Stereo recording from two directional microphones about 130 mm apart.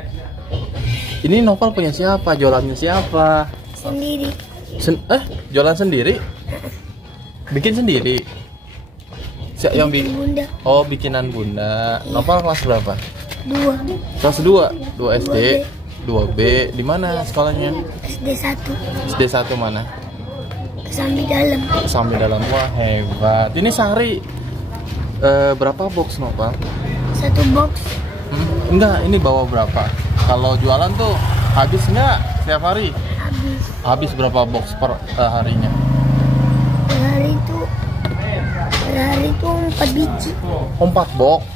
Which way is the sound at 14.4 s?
40° right (ahead or behind).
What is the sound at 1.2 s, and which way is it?
Speech, 35° right (ahead or behind).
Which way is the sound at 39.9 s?
25° right (ahead or behind).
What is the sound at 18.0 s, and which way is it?
A woman's voice, 20° right (ahead or behind).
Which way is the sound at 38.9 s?
15° right (ahead or behind).